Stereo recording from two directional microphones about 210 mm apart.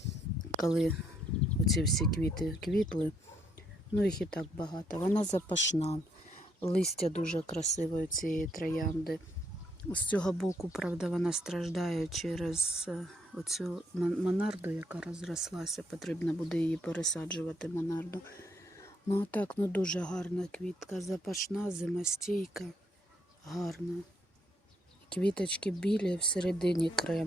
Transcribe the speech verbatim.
коли оці всі квіти квітли, ну їх і так багато. Вона запашна, листя дуже красиве у цієї троянди. З цього боку, правда, вона страждає через оцю монарду, яка розрослася. Потрібно буде її пересаджувати, монарду. Ну, а так, ну, дуже гарна квітка. Запашна, зимостійка, гарна. Квіточки білі, всередині крем.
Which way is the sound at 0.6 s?
Centre (ahead or behind).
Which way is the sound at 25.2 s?
5° left (ahead or behind).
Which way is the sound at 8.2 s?
Centre (ahead or behind).